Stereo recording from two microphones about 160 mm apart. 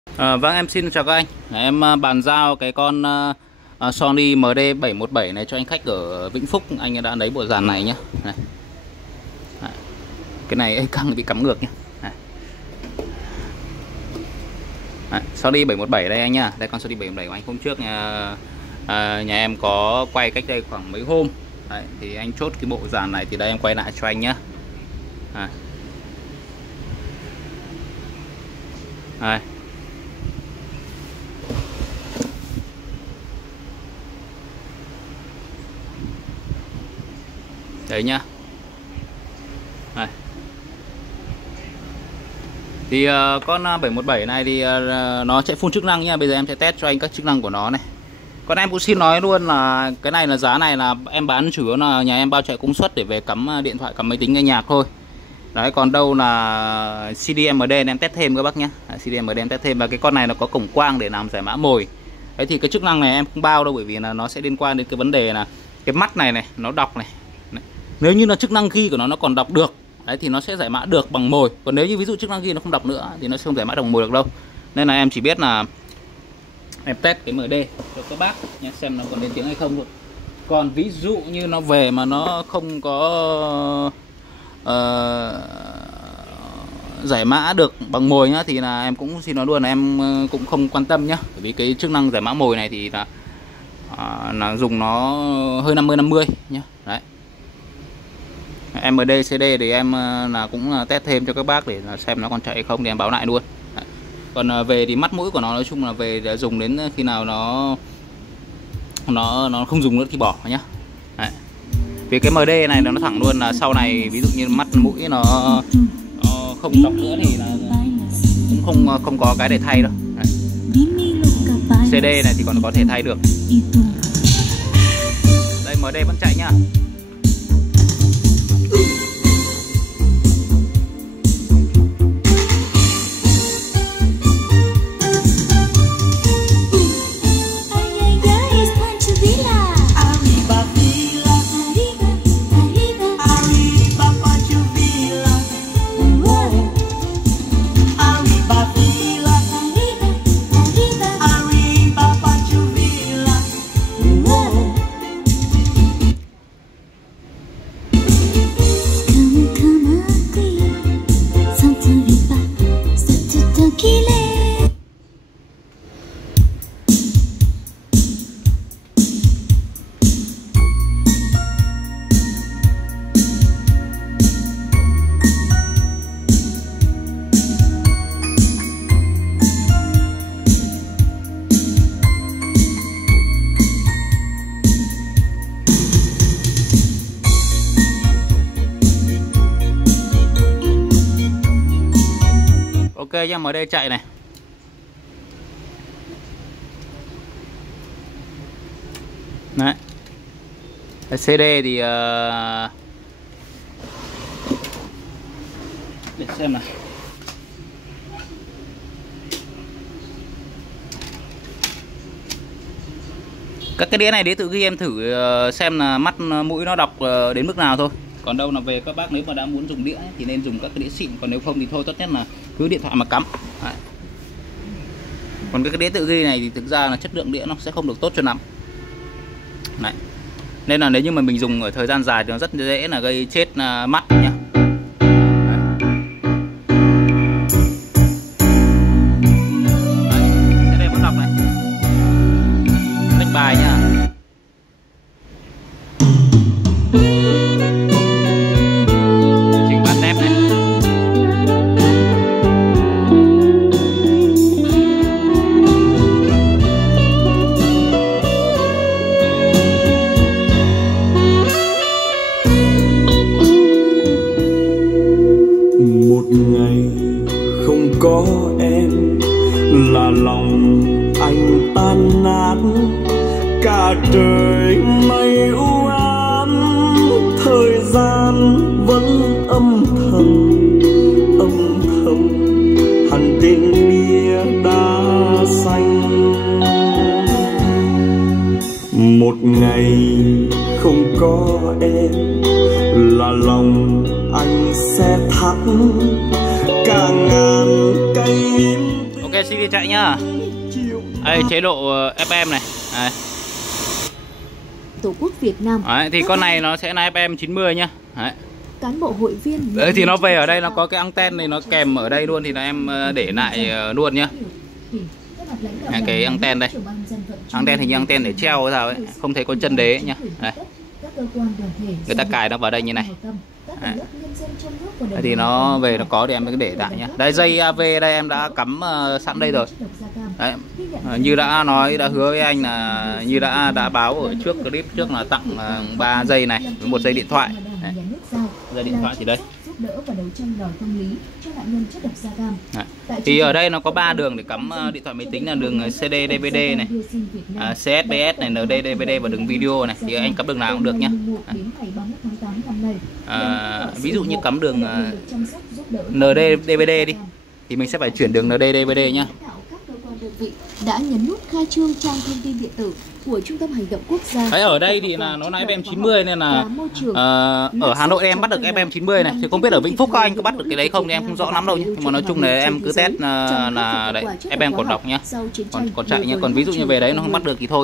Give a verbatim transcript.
À, vâng, em xin chào các anh. Em bàn giao cái con uh, Sony M D bảy một bảy này cho anh khách ở Vĩnh Phúc. Anh đã lấy bộ dàn này nhé. Này. Cái này căng bị cắm ngược nhé. Đấy, Sony bảy một bảy đây anh nhá. Đây con Sony bảy một bảy của anh hôm trước nhà, à, nhà em có quay cách đây khoảng mấy hôm. Đấy, thì anh chốt cái bộ dàn này thì đây em quay lại cho anh nhá. À. Đây. Đấy nhá. Đây. Thì uh, con bảy một bảy này thì uh, nó sẽ full chức năng nha. Bây giờ em sẽ test cho anh các chức năng của nó này. Còn em cũng xin nói luôn là cái này là giá này là em bán chủ yếu là nhà em bao chạy công suất để về cắm điện thoại, cắm máy tính nghe nhạc thôi. Đấy, còn đâu là xê đê em đê em test thêm các bác nhé. xê đê em đê em test thêm, và cái con này nó có cổng quang để làm giải mã mồi. Đấy thì cái chức năng này em không bao đâu, bởi vì là nó sẽ liên quan đến cái vấn đề là cái mắt này này nó đọc này. Đấy. Nếu như nó chức năng ghi của nó nó còn đọc được, đấy thì nó sẽ giải mã được bằng mồi. Còn nếu như ví dụ chức năng ghi nó không đọc nữa thì nó sẽ không giải mã bằng mồi được đâu. Nên là em chỉ biết là em test cái em đê cho các bác nhé, xem nó còn lên tiếng hay không thôi. Còn ví dụ như nó về mà nó không có uh, giải mã được bằng mồi nhá, thì là em cũng xin nói luôn là em cũng không quan tâm nhá. Bởi vì cái chức năng giải mã mồi này thì là uh, là dùng nó hơi năm mươi năm mươi nhá. Đấy. em đê xê đê thì em là cũng test thêm cho các bác để xem nó còn chạy hay không thì em báo lại luôn. Đấy. Còn về thì mắt mũi của nó nói chung là về để dùng đến khi nào nó nó nó không dùng nữa thì bỏ nhá. Đấy. Vì cái em đê này nó thẳng luôn là sau này ví dụ như mắt mũi nó, nó không đọc nữa thì là cũng không không có cái để thay đâu. Đấy. xê đê này thì còn có thể thay được. Đây em đê vẫn chạy nhá. Ok nhá, em đê chạy này. Đấy. xê đê thì uh... để xem nào. Các cái đĩa này đĩa tự ghi em thử xem là mắt mũi nó đọc đến mức nào thôi. Còn đâu là về các bác nếu mà đã muốn dùng đĩa ấy, thì nên dùng các cái đĩa xịn, còn nếu không thì thôi tốt nhất là cứ điện thoại mà cắm. Đấy. Còn cái đĩa tự ghi này thì thực ra là chất lượng đĩa nó sẽ không được tốt cho lắm. Đấy. Nên là nếu như mà mình dùng ở thời gian dài thì nó rất dễ là gây chết mắt nhá. Bài nhá. Chỉnh bát tép này. Một ngày không có em là lòng anh tan nát, cả trời mây u ám, thời gian vẫn âm thầm âm thầm hằn tên bia đá xanh. Một ngày không có em là lòng anh sẽ thắt cả ngàn cây. Ok, xê đê chạy nhá. Đây chế độ ép em này. Đây. Tổ quốc Việt Nam. Đấy, thì con này nó sẽ là ép em chín mươi nhá. Đấy. Cán bộ hội viên. Đấy, thì nó về ở đây nó có cái anten này nó kèm ở đây luôn, thì là em để lại luôn nhá. Đấy, cái anten đây. Anten thì như anten để treo hay sao ấy, không thấy có chân đế nhá. Đây. Người ta cài nó vào đây như này. Đấy. Đấy, thì nó về nó có thì em cứ để lại nhá. Đây dây a vê đây em đã cắm uh, sẵn đây rồi. Đấy. Uh, như đã nói đã hứa với anh là như đã đã báo ở trước clip trước là tặng uh, ba dây này với một dây điện thoại. Đấy. Dây điện thoại thì đây. Đấy. Thì ở đây nó có ba đường để cắm uh, điện thoại máy tính là đường xê đê, đê vê đê này, uh, xê ét bê ét này, en đê, đê vê đê và đường video này. Thì anh cắm đường nào cũng được nhá. À, ví dụ như cắm đường uh, en đê, đê vê đê đi thì mình sẽ phải chuyển đường en đê, đê vê đê nhá. Đã nhấn nút khai trương trang thông tin điện tử của Trung tâm Hành động Quốc gia. Đấy, ở đây thì là nó là ép em chín mươi nên là uh, ở Hà Nội em bắt được ép em chín mươi này, thì không biết ở Vĩnh Phúc các anh có bắt được cái đấy không thì em không rõ lắm đâu nhé. Nhưng mà nói chung là em cứ test uh, là đấy ép em còn đọc nhá, còn còn chạy nhá. Còn ví dụ như về đấy nó không bắt được thì thôi.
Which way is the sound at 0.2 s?
15° left (ahead or behind).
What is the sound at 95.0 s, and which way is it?
Speech, 30° left (ahead or behind).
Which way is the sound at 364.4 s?
30° left (ahead or behind).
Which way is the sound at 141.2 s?
15° left (ahead or behind).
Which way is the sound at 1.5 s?
45° left (ahead or behind).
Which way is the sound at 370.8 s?
Centre (ahead or behind).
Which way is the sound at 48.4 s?
10° left (ahead or behind).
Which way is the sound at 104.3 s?
40° left (ahead or behind).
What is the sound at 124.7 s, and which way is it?
Music, 10° right (ahead or behind).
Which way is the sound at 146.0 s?
20° left (ahead or behind).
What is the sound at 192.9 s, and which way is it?
Speech, 15° left (ahead or behind).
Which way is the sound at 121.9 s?
10° left (ahead or behind).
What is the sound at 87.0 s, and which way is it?
Speech, 25° left (ahead or behind).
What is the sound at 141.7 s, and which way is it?
Music, 15° left (ahead or behind).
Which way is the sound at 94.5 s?
15° left (ahead or behind).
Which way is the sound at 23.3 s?
30° left (ahead or behind).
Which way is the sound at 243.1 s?
30° left (ahead or behind).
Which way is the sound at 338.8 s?
50° left (ahead or behind).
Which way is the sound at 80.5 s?
90° left.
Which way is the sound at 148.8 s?
15° left (ahead or behind).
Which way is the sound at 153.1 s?
10° left (ahead or behind).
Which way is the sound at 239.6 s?
35° left (ahead or behind).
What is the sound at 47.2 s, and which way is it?
Speech, 20° left (ahead or behind).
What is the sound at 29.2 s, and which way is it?
Speech, 10° left (ahead or behind).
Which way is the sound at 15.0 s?
15° left (ahead or behind).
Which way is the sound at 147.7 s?
15° right (ahead or behind).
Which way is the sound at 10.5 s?
20° left (ahead or behind).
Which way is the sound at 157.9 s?
25° left (ahead or behind).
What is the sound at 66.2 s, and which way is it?
Speech, 10° left (ahead or behind).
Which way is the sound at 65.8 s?
20° left (ahead or behind).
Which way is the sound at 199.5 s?
15° left (ahead or behind).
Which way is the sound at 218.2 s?
40° left (ahead or behind).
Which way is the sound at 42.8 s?
Centre (ahead or behind).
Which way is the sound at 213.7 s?
10° left (ahead or behind).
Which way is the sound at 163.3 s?
5° left (ahead or behind).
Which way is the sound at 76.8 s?
20° left (ahead or behind).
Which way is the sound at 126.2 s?
15° left (ahead or behind).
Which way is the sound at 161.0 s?
15° left (ahead or behind).